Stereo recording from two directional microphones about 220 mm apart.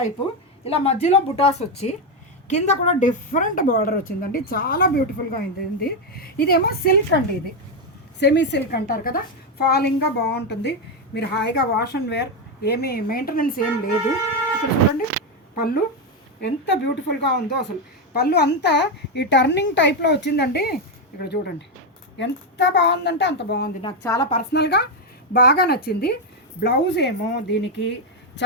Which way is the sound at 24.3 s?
45° left (ahead or behind).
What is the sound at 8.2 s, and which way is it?
Speech, 50° left (ahead or behind).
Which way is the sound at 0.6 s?
25° left (ahead or behind).